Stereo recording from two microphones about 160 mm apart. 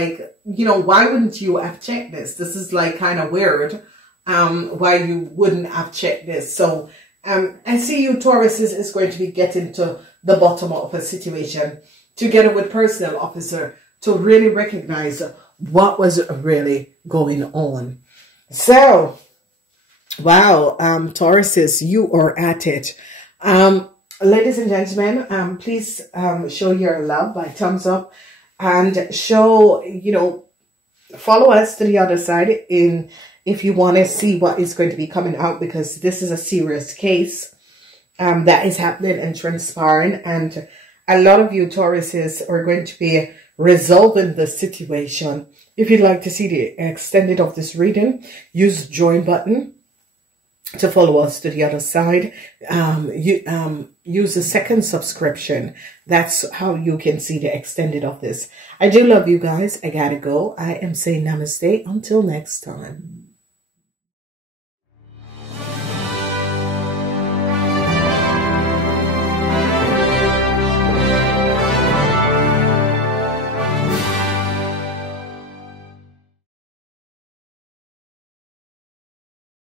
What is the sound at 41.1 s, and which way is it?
Speech, 70° right (ahead or behind).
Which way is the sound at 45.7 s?
65° right (ahead or behind).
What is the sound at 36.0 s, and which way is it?
Speech, 10° right (ahead or behind).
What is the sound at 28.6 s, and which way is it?
Speech, 15° right (ahead or behind).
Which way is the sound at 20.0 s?
45° left (ahead or behind).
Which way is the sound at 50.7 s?
70° right (ahead or behind).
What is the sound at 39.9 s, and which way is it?
Speech, 25° right (ahead or behind).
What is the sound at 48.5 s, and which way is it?
Speech, 60° right (ahead or behind).